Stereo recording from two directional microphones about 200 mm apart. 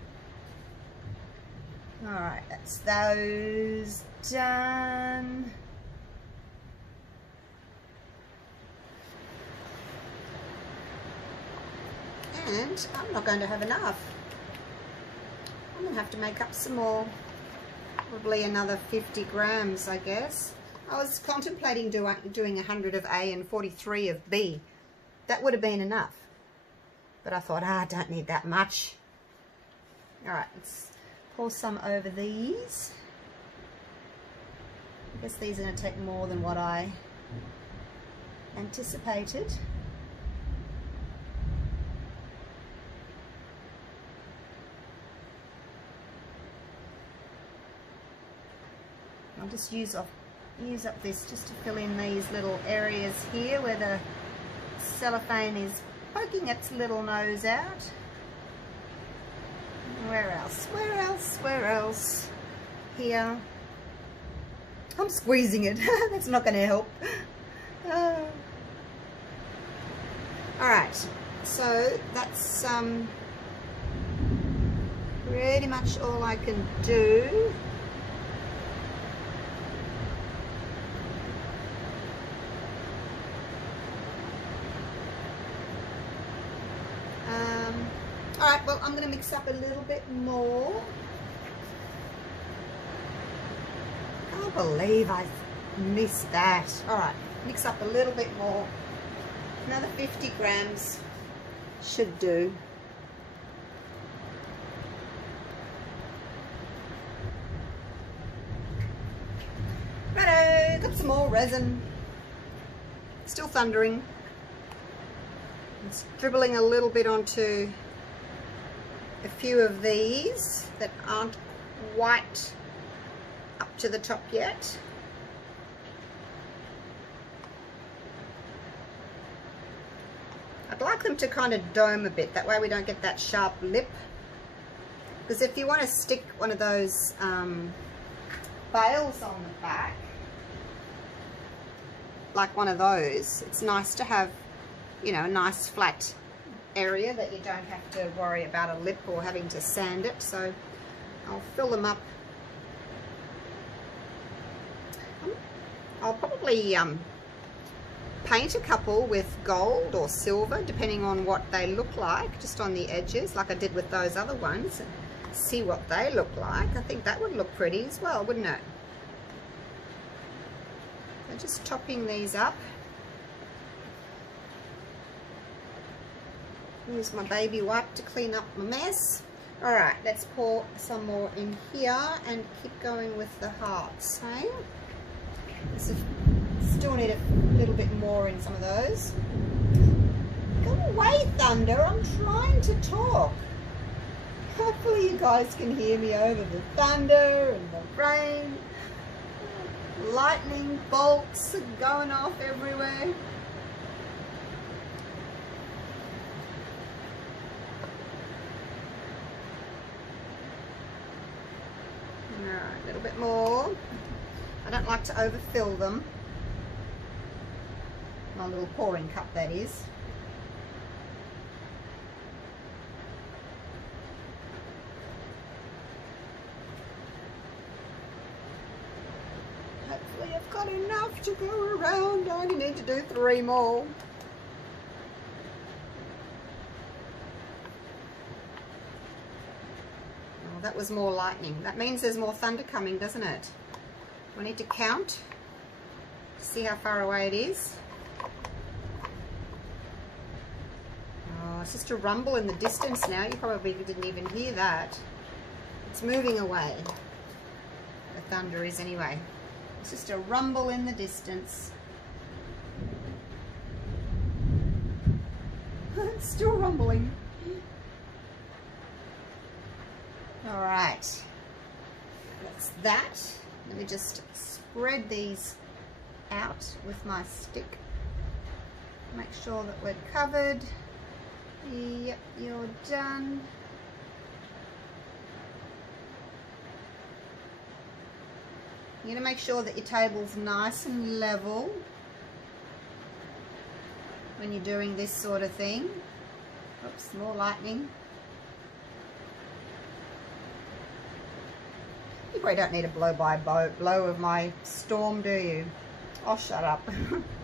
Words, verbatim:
All right, that's those done. And I'm not going to have enough. I'm going to have to make up some more. Probably another fifty grams, I guess. I was contemplating do, doing one hundred of A and forty-three of B. That would have been enough. But I thought, ah, I don't need that much. All right, let's pour some over these. I guess these are going to take more than what I anticipated. I'll just use off, use up this just to fill in these little areas here where the cellophane is poking its little nose out. Where else? Where else? Where else? Here. I'm squeezing it. That's not going to help. Uh. All right. So that's um, pretty much all I can do. All right, well, I'm going to mix up a little bit more. I can't believe I missed that. All right, mix up a little bit more. Another fifty grams should do. Righto, got some more resin. Still thundering. It's dribbling a little bit onto a few of these that aren't quite up to the top yet. I'd like them to kind of dome a bit, that way we don't get that sharp lip. Because if you want to stick one of those um, bails on the back, like one of those, it's nice to have, you know, a nice flat area that you don't have to worry about a lip or having to sand it. So I'll fill them up. I'll probably um, paint a couple with gold or silver depending on what they look like, just on the edges like I did with those other ones, and see what they look like. I think that would look pretty as well, wouldn't it? So just topping these up. Use my baby wipe to clean up my mess. All right, let's pour some more in here and keep going with the hearts, hey? So still need a little bit more in some of those. Go away, Thunder, I'm trying to talk. Hopefully you guys can hear me over the thunder and the rain. Lightning bolts are going off everywhere. Alright, a little bit more. I don't like to overfill them. My little pouring cup, that is. Hopefully I've got enough to go around. I only need to do three more. Oh, that was more lightning. That means there's more thunder coming, doesn't it? I need to count to see how far away it is. Oh, it's just a rumble in the distance now. You probably didn't even hear that. It's moving away. The thunder is anyway. It's just a rumble in the distance. It's still rumbling. All right, that's that. Let me just spread these out with my stick. Make sure that we're covered. Yep, you're done. You're gonna make sure that your table's nice and level when you're doing this sort of thing. Oops, more lightning. You probably don't need a blow by blow of my storm, do you? Oh, shut up.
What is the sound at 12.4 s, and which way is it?
A woman's voice, 15° left (ahead or behind).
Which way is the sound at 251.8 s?
10° left (ahead or behind).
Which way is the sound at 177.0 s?
5° right (ahead or behind).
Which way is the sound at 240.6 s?
15° left (ahead or behind).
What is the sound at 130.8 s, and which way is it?
Speech, 5° left (ahead or behind).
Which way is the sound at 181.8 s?
20° left (ahead or behind).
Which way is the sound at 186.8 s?
30° right (ahead or behind).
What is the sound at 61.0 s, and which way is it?
A woman's voice, 10° right (ahead or behind).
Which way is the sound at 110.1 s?
60° right (ahead or behind).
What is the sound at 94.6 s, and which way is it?
Speech, 10° left (ahead or behind).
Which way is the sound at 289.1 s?
20° right (ahead or behind).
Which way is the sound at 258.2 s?
20° left (ahead or behind).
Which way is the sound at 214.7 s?
5° right (ahead or behind).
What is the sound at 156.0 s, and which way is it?
A woman's voice, 5° left (ahead or behind).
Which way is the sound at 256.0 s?
15° left (ahead or behind).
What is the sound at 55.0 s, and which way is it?
A woman's voice, 5° right (ahead or behind).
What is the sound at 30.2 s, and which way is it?
Speech, 15° right (ahead or behind).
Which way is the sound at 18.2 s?
15° left (ahead or behind).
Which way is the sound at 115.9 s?
10° left (ahead or behind).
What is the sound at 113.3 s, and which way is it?
A woman's voice, centre (ahead or behind).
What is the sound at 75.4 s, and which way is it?
Speech, 5° left (ahead or behind).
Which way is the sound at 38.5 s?
20° right (ahead or behind).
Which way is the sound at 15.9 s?
20° left (ahead or behind).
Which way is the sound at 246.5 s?
10° left (ahead or behind).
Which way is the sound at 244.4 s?
10° left (ahead or behind).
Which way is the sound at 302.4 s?
20° right (ahead or behind).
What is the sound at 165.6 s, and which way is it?
Speech, centre (ahead or behind).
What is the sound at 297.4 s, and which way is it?
A woman's voice, 25° right (ahead or behind).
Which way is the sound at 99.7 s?
50° right (ahead or behind).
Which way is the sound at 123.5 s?
5° left (ahead or behind).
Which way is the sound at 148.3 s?
Centre (ahead or behind).